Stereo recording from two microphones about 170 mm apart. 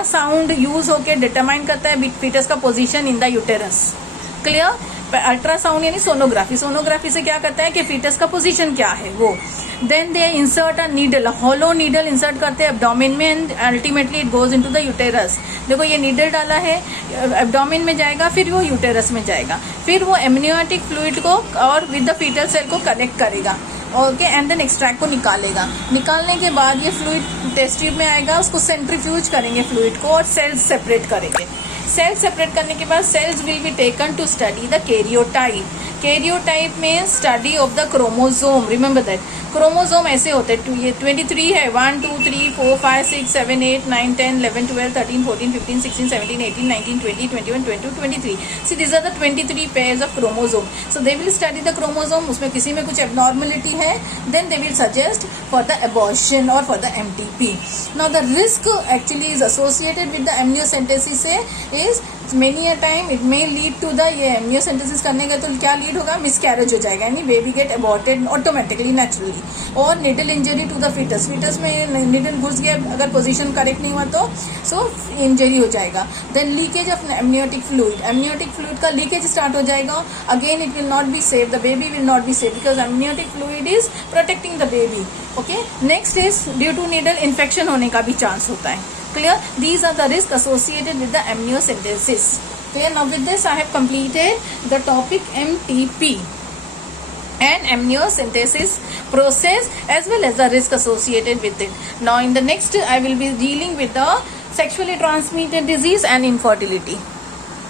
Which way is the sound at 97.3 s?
5° right (ahead or behind).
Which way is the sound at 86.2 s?
15° right (ahead or behind).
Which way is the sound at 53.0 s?
20° right (ahead or behind).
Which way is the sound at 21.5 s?
10° right (ahead or behind).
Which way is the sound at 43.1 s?
10° right (ahead or behind).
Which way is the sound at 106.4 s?
20° right (ahead or behind).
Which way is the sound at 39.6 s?
5° right (ahead or behind).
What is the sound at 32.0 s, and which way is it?
A woman's voice, 10° right (ahead or behind).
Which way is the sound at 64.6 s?
20° right (ahead or behind).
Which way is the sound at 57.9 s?
20° right (ahead or behind).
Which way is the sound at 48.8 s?
5° right (ahead or behind).